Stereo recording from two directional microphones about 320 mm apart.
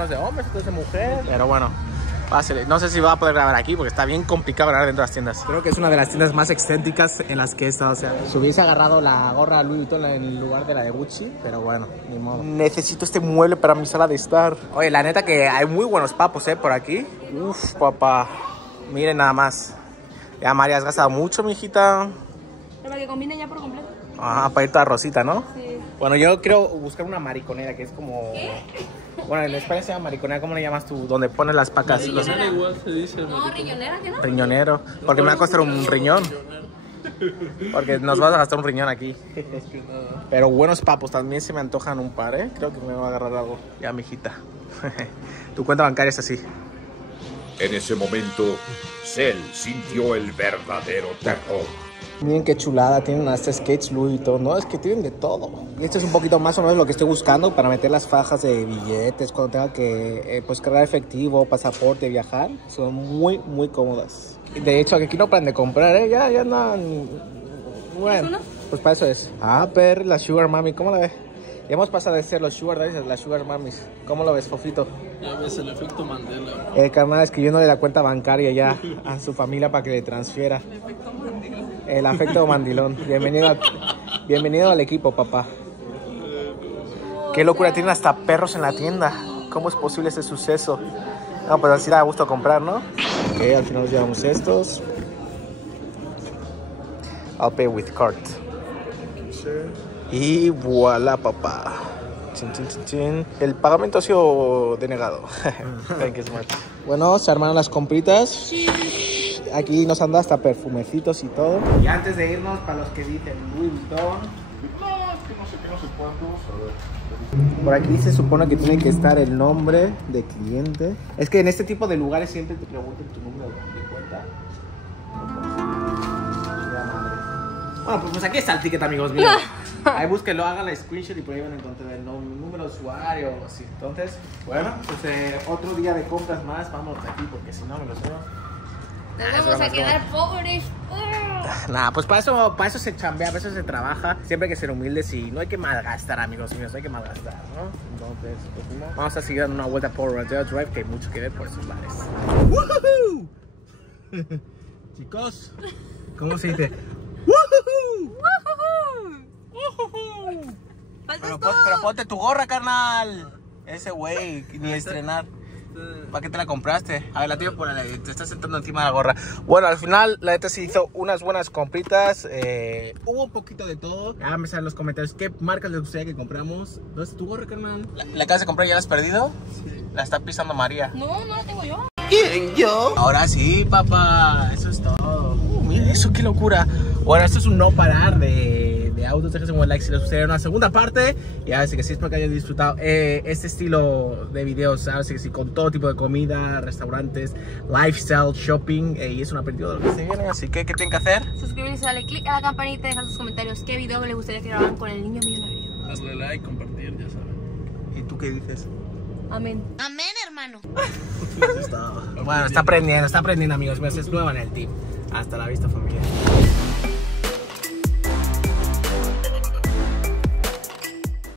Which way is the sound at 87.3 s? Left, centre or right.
Centre.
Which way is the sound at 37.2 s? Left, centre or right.
Right.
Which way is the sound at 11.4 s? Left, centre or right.
Centre.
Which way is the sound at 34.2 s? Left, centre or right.
Centre.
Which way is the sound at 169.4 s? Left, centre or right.
Centre.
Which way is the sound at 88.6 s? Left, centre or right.
Centre.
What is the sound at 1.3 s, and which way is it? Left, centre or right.
Speech, right.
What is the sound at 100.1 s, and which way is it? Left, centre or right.
Speech, centre.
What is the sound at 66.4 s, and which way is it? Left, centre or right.
Speech, centre.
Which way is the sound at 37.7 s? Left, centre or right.
Centre.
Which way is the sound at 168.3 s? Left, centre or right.
Centre.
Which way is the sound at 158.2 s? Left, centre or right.
Centre.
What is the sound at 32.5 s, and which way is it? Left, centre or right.
Speech, centre.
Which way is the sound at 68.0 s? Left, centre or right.
Centre.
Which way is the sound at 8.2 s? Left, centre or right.
Centre.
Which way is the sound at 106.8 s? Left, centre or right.
Centre.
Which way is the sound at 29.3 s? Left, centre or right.
Centre.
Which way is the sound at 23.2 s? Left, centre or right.
Centre.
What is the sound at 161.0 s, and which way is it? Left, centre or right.
Vehicle, centre.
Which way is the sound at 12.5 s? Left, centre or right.
Centre.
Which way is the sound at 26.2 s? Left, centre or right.
Right.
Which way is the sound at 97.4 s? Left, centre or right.
Centre.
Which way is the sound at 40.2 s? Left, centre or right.
Right.